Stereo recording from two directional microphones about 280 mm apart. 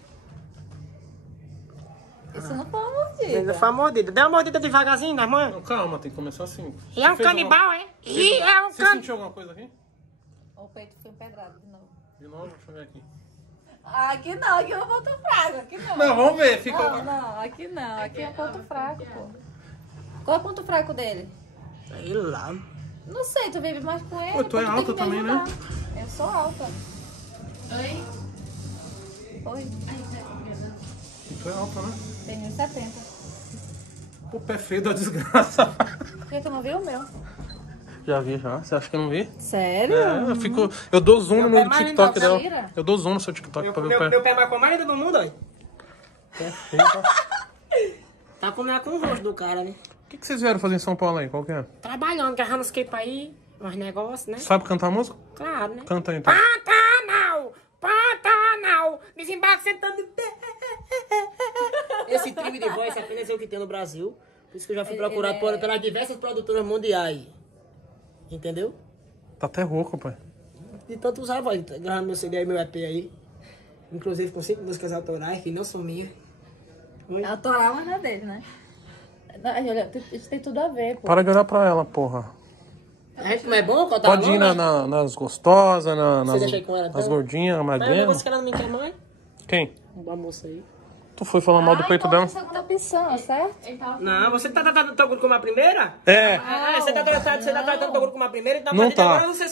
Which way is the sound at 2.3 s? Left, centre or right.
Centre.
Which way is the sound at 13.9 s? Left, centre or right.
Centre.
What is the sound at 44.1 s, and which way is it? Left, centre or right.
Speech, right.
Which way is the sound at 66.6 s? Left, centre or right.
Centre.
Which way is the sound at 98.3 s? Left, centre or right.
Centre.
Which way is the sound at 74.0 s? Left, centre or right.
Right.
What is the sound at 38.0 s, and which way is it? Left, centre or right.
Speech, centre.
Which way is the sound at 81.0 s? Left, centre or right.
Centre.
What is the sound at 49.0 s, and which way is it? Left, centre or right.
Speech, centre.